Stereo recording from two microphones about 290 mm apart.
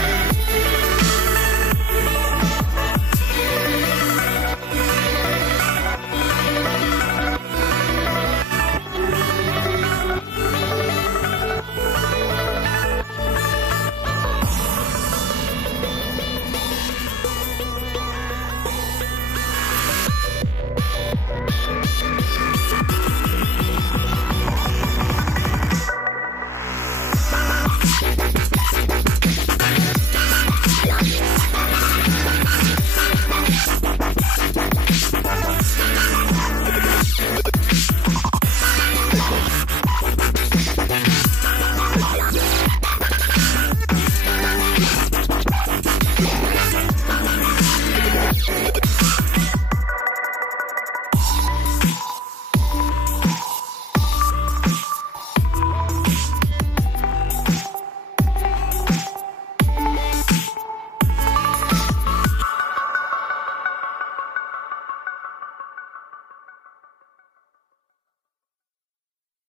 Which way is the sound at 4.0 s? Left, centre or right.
Left.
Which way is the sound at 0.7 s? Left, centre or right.
Right.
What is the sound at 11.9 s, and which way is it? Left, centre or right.
Music, right.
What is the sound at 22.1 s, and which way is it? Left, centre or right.
Music, left.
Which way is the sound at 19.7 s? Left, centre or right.
Right.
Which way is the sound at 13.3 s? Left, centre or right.
Left.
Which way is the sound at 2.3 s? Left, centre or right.
Centre.